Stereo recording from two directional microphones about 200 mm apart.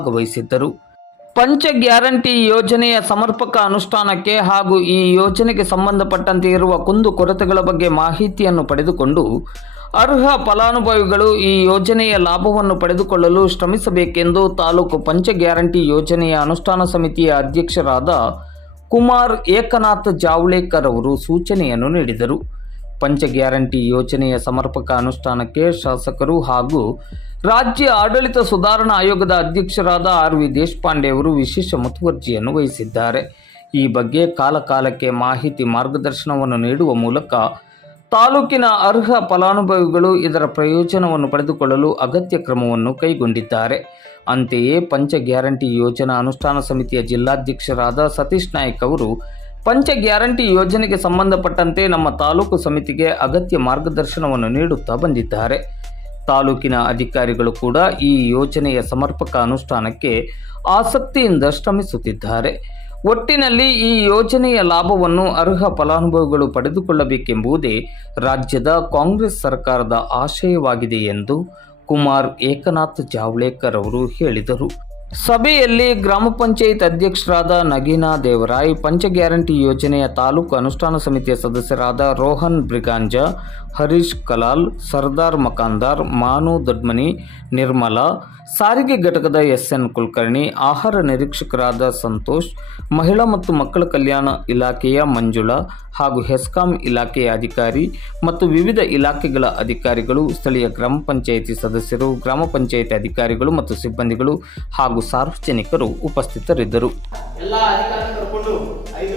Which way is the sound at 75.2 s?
35° left (ahead or behind).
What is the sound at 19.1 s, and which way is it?
Speech, 20° left (ahead or behind).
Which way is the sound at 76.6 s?
30° left (ahead or behind).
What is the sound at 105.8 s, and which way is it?
Speech, centre (ahead or behind).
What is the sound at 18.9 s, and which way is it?
Speech, 10° left (ahead or behind).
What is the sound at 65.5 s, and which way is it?
Speech, 20° left (ahead or behind).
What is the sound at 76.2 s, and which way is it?
Speech, 15° left (ahead or behind).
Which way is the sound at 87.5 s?
30° left (ahead or behind).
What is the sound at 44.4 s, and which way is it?
Speech, 20° left (ahead or behind).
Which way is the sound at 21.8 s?
20° left (ahead or behind).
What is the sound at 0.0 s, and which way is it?
A man's voice, 30° left (ahead or behind).